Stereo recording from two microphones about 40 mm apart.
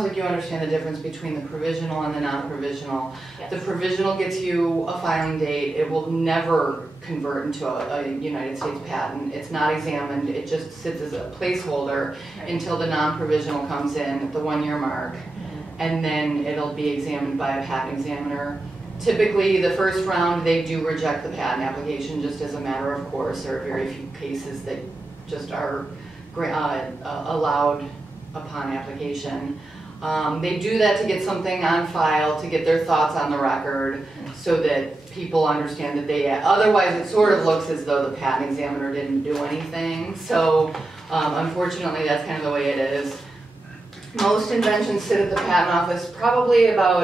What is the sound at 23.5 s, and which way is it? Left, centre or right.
Speech, centre.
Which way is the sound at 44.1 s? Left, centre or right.
Centre.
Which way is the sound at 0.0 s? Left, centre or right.
Centre.